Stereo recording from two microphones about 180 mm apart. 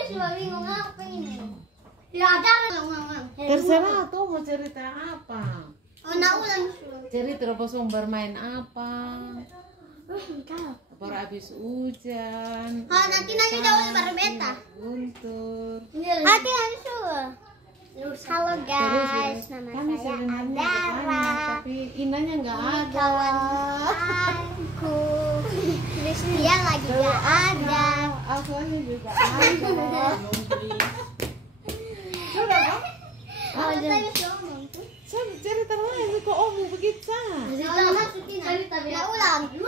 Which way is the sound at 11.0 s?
55° right (ahead or behind).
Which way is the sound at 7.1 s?
50° right (ahead or behind).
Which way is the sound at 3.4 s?
40° right (ahead or behind).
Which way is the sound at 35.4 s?
45° right (ahead or behind).